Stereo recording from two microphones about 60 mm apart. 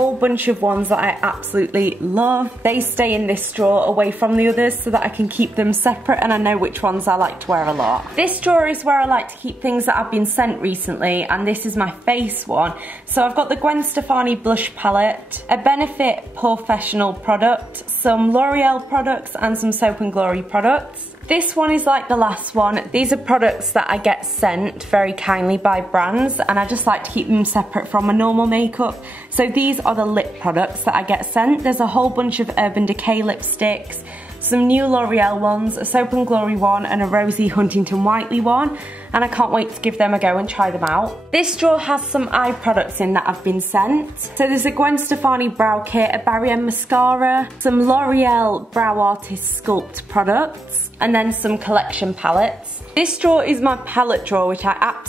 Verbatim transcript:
whole bunch of ones that I absolutely love. They stay in this drawer away from the others so that I can keep them separate, and I know which ones I like to wear a lot. This drawer is where I like to keep things that I've been sent recently, and this is my face one. So I've got the Gwen Stefani blush palette, a Benefit Professional product, some L'Oreal products, and some Soap and Glory products. This one is like the last one. These are products that I get sent very kindly by brands, and I just like to keep them separate from my normal makeup. So these are the lip products that I get sent. There's a whole bunch of Urban Decay lipsticks, some new L'Oreal ones, a Soap and Glory one, and a Rosie Huntington Whiteley one, and I can't wait to give them a go and try them out. This drawer has some eye products in that have been sent. So there's a Gwen Stefani brow kit, a Barry M mascara, some L'Oreal Brow Artist Sculpt products, and then some collection palettes. This drawer is my palette drawer, which I absolutely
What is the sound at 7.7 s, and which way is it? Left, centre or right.
A woman's voice, centre.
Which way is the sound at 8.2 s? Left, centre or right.
Right.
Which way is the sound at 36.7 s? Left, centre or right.
Right.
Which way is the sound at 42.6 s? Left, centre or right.
Right.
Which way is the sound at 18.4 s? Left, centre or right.
Right.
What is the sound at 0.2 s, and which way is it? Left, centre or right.
A woman's voice, right.